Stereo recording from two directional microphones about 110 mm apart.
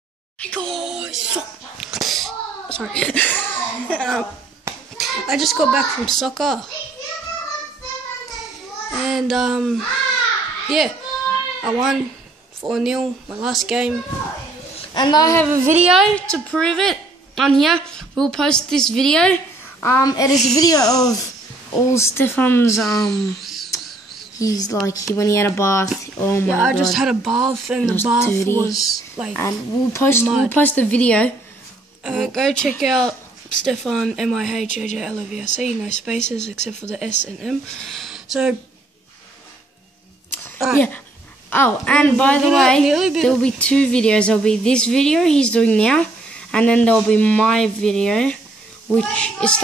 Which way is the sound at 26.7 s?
Centre (ahead or behind).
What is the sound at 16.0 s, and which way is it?
A woman's voice, 10° left (ahead or behind).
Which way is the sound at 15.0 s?
40° left (ahead or behind).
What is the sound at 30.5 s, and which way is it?
A woman's voice, 15° left (ahead or behind).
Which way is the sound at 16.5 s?
5° left (ahead or behind).